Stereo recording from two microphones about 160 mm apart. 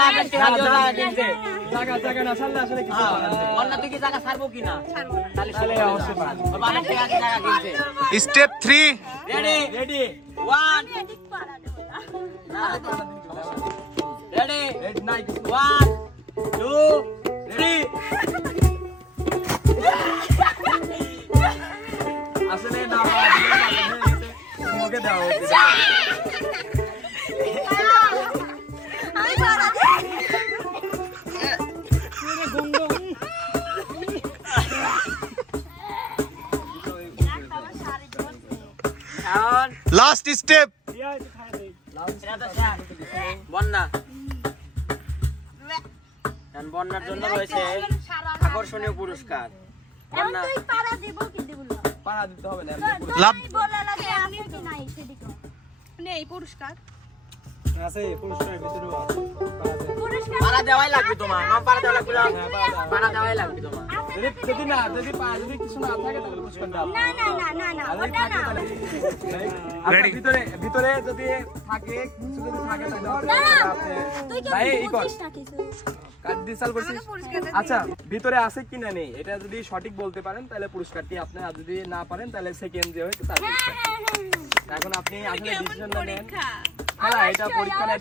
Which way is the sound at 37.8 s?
15° left (ahead or behind).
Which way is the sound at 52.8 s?
20° right (ahead or behind).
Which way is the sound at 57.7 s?
45° right (ahead or behind).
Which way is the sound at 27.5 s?
Centre (ahead or behind).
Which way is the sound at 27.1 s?
20° right (ahead or behind).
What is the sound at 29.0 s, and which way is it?
Music, 20° right (ahead or behind).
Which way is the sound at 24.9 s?
20° left (ahead or behind).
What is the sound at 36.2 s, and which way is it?
Music, 10° left (ahead or behind).